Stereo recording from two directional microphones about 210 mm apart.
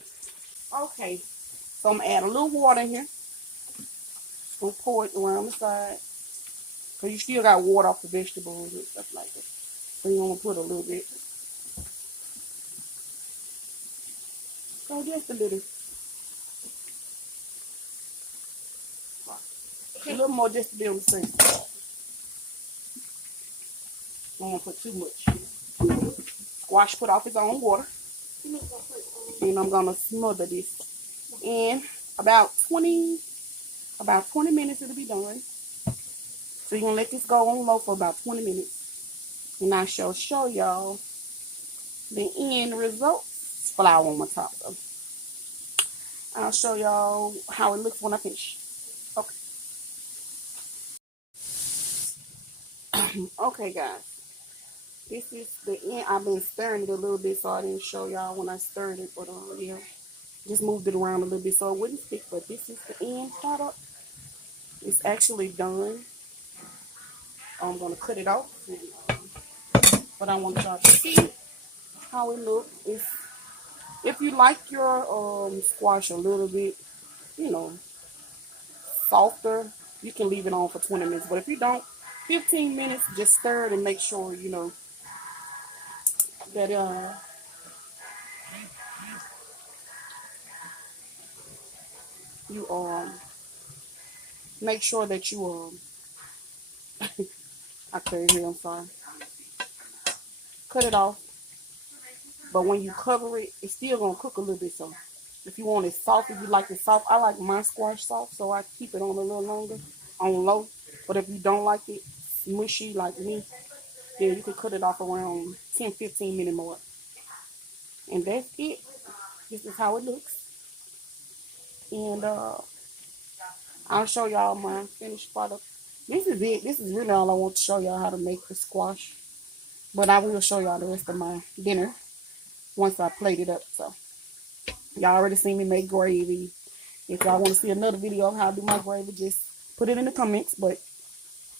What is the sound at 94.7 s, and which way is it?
Speech, 20° right (ahead or behind).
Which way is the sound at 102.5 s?
20° right (ahead or behind).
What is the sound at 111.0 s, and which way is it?
Speech, 15° right (ahead or behind).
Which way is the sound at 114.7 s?
20° right (ahead or behind).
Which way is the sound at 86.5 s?
30° right (ahead or behind).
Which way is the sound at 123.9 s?
15° right (ahead or behind).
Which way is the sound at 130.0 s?
25° right (ahead or behind).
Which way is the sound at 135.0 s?
25° right (ahead or behind).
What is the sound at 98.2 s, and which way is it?
Speech, 25° right (ahead or behind).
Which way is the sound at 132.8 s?
25° right (ahead or behind).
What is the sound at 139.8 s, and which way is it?
Speech, 15° right (ahead or behind).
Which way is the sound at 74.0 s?
25° right (ahead or behind).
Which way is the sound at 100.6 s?
20° right (ahead or behind).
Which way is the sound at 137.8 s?
30° right (ahead or behind).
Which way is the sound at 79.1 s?
20° right (ahead or behind).